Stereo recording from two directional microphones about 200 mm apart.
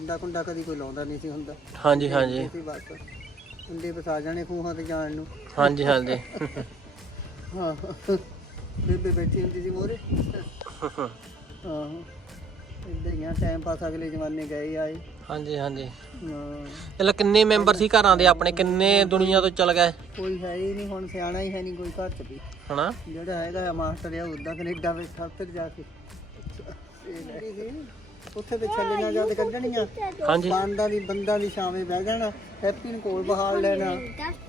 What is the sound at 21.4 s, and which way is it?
Speech, 45° left (ahead or behind).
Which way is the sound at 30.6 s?
15° left (ahead or behind).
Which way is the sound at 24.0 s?
Centre (ahead or behind).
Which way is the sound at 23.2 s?
15° left (ahead or behind).